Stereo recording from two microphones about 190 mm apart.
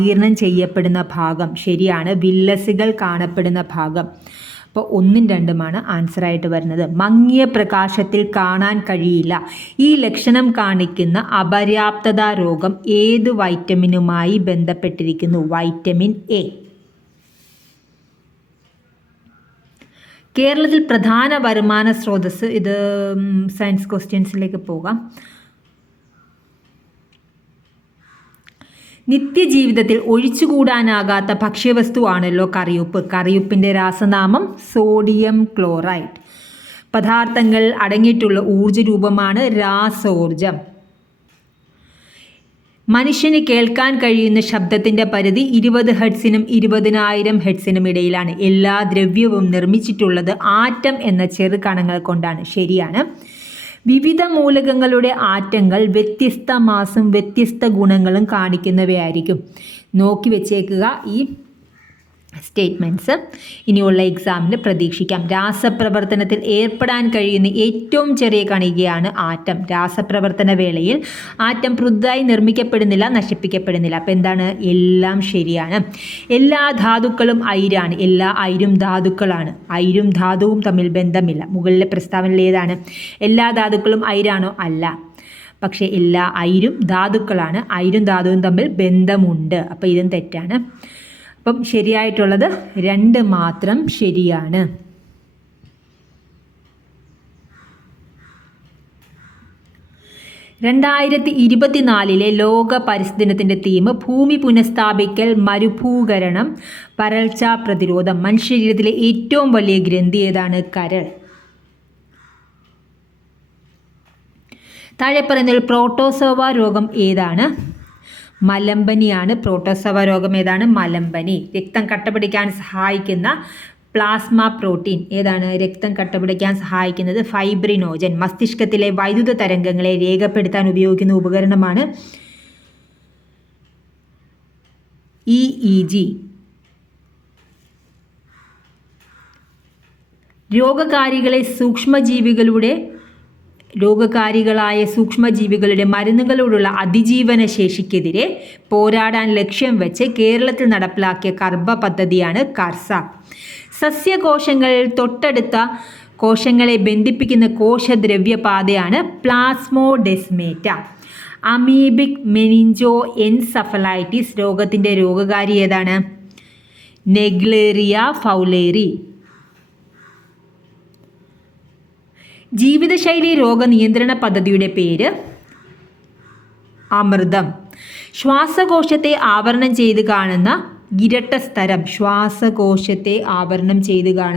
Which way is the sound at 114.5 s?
5° right (ahead or behind).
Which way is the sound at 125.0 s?
15° left (ahead or behind).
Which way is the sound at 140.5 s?
10° left (ahead or behind).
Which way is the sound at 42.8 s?
Centre (ahead or behind).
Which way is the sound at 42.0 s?
5° right (ahead or behind).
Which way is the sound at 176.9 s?
10° left (ahead or behind).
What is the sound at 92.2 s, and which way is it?
A woman's voice, 10° right (ahead or behind).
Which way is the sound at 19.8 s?
Centre (ahead or behind).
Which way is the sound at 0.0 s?
15° right (ahead or behind).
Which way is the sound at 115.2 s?
5° right (ahead or behind).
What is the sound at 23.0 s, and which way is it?
Speech, 10° right (ahead or behind).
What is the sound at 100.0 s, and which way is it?
A woman's voice, 10° right (ahead or behind).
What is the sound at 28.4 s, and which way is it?
Speech, 10° right (ahead or behind).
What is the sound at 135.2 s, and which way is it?
A woman's voice, centre (ahead or behind).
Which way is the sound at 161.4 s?
10° right (ahead or behind).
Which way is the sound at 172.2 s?
10° right (ahead or behind).